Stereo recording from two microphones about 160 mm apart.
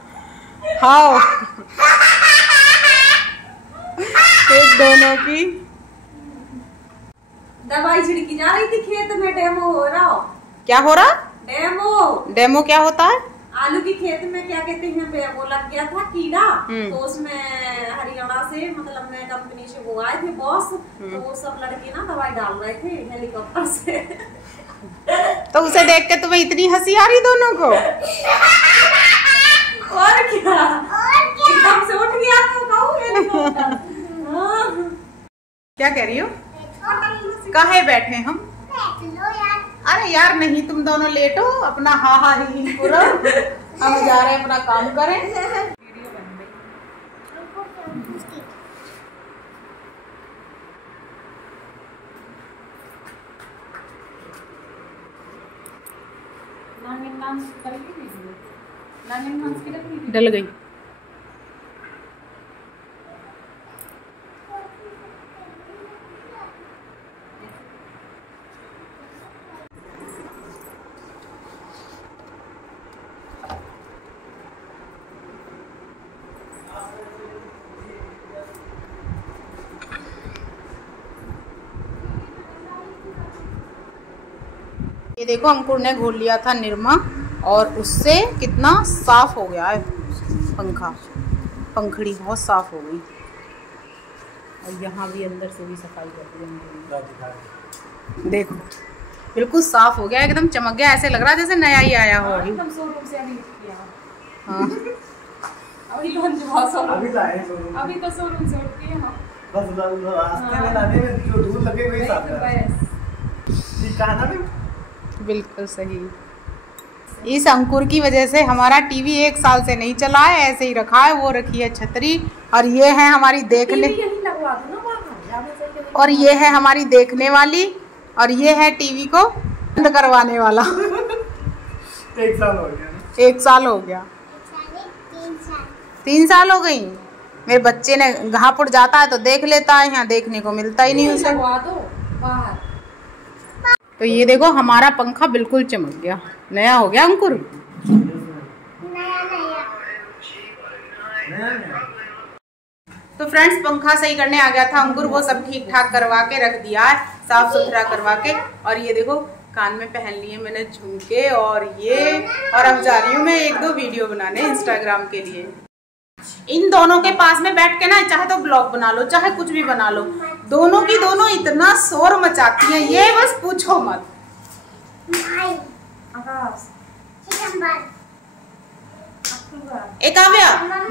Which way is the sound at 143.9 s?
10° left (ahead or behind).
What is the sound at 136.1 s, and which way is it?
A woman's voice, 10° right (ahead or behind).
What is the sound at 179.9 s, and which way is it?
A woman's voice, 70° right (ahead or behind).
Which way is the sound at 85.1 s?
10° left (ahead or behind).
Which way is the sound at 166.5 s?
10° right (ahead or behind).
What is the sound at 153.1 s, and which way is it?
A woman's voice, 5° right (ahead or behind).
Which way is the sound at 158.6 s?
10° right (ahead or behind).